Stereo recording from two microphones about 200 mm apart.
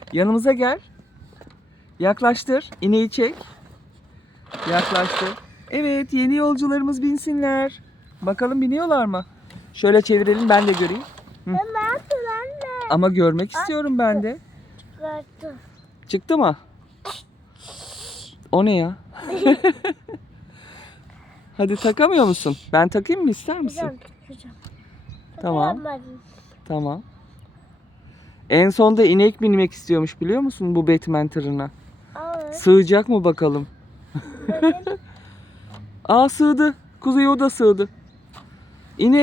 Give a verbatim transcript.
Yanımıza gel. Yaklaştır. İğneyi çek. Yaklaştır. Evet, yeni yolcularımız binsinler. Bakalım biniyorlar mı? Şöyle çevirelim, ben de göreyim. Hı. Ama görmek istiyorum ben de. Çıktı. Çıktı mı? O ne ya? Hadi takamıyor musun? Ben takayım mı, ister misin? Takacağım, takacağım. Tamam. Tamam. En sonda inek binmek istiyormuş, biliyor musun, bu Batman tırına? Evet. Sığacak mı bakalım? Aa, sığdı. Kuzey o da sığdı. İnek.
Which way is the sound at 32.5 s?
15° left (ahead or behind).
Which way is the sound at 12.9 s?
20° left (ahead or behind).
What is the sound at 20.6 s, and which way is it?
Gasp, 20° left (ahead or behind).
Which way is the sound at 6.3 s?
30° left (ahead or behind).